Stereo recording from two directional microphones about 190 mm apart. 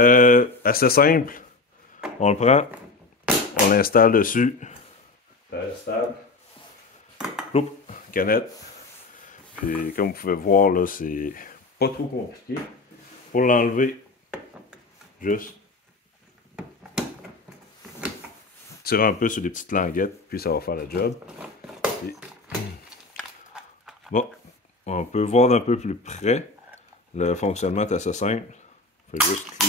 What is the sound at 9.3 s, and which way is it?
Speech, 50° left (ahead or behind).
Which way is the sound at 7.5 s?
45° left (ahead or behind).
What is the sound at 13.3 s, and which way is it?
Speech, 45° left (ahead or behind).